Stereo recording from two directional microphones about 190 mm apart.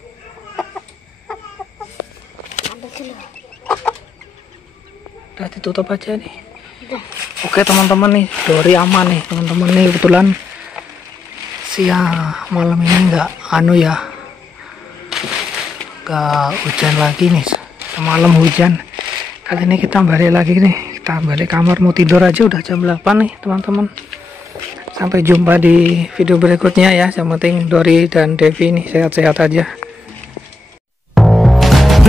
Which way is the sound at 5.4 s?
Centre (ahead or behind).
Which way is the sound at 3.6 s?
5° left (ahead or behind).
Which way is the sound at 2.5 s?
35° left (ahead or behind).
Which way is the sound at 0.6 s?
5° left (ahead or behind).